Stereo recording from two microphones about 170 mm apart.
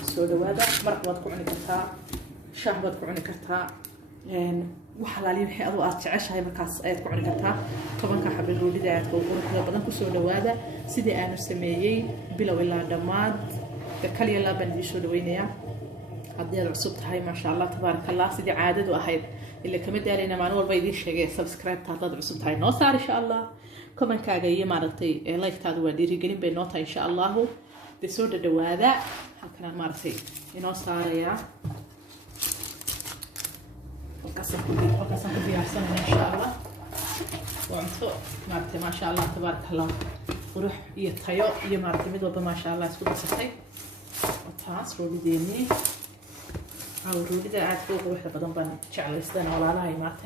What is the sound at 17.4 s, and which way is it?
Speech, 55° right (ahead or behind).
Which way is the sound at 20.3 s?
45° right (ahead or behind).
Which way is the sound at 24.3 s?
40° right (ahead or behind).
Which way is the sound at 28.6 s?
50° right (ahead or behind).